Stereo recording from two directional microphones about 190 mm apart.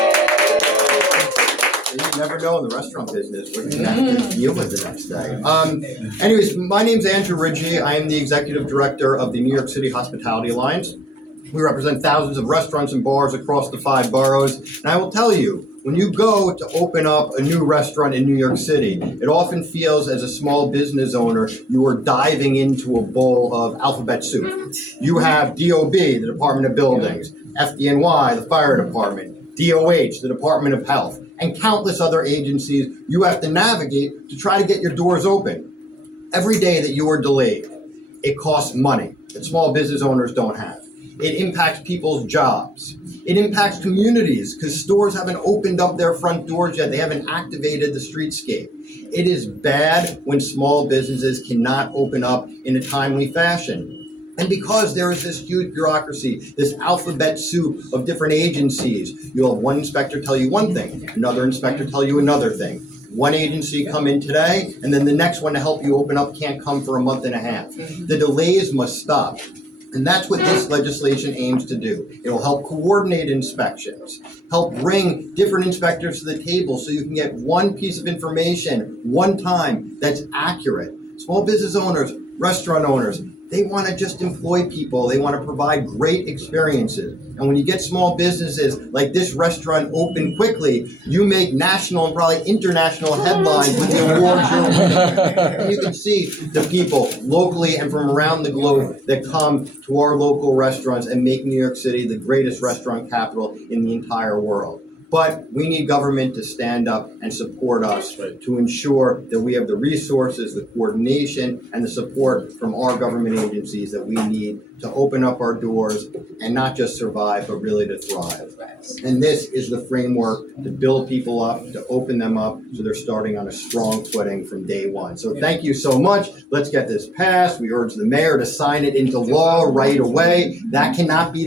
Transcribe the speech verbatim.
You never know in the restaurant business what you're going to have to deal with the next day. Um, anyways, my name's Andrew Ridgey. I am the executive director of the New York City Hospitality Alliance. We represent thousands of restaurants and bars across the five boroughs. And I will tell you, when you go to open up a new restaurant in New York City, it often feels as a small business owner, you are diving into a bowl of alphabet soup. You have D O B, the Department of Buildings, F D N Y, the Fire Department, D O H, the Department of Health, and countless other agencies you have to navigate to try to get your doors open. Every day that you are delayed, it costs money that small business owners don't have. It impacts people's jobs. It impacts communities because stores haven't opened up their front doors yet. They haven't activated the streetscape. It is bad when small businesses cannot open up in a timely fashion. And because there is this huge bureaucracy, this alphabet soup of different agencies, you'll have one inspector tell you one thing, another inspector tell you another thing. One agency come in today, and then the next one to help you open up can't come for a month and a half. The delays must stop. And that's what this legislation aims to do. It will help coordinate inspections, help bring different inspectors to the table so you can get one piece of information, one time, that's accurate. Small business owners, restaurant owners, they want to just employ people. They want to provide great experiences. And when you get small businesses like this restaurant open quickly, you make national and probably international headlines with the awards you're winning. And you can see the people locally and from around the globe that come to our local restaurants and make New York City the greatest restaurant capital in the entire world. But we need government to stand up and support us to ensure that we have the resources, the coordination, and the support from our government agencies that we need to open up our doors and not just survive, but really to thrive. And this is the framework to build people up, to open them up, so they're starting on a strong footing from day one. So thank you so much. Let's get this passed. We urge the mayor to sign it into law right away. That cannot be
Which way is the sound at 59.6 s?
15° left (ahead or behind).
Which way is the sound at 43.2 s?
15° left (ahead or behind).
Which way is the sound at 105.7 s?
15° left (ahead or behind).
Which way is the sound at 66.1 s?
15° left (ahead or behind).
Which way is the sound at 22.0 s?
15° left (ahead or behind).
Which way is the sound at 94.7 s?
25° right (ahead or behind).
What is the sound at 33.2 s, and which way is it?
Speech, 15° left (ahead or behind).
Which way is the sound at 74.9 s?
15° left (ahead or behind).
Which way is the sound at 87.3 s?
15° left (ahead or behind).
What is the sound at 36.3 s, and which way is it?
Speech, 15° left (ahead or behind).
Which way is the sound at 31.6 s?
15° left (ahead or behind).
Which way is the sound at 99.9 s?
5° left (ahead or behind).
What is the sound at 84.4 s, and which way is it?
Speech, 15° left (ahead or behind).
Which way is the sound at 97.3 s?
15° left (ahead or behind).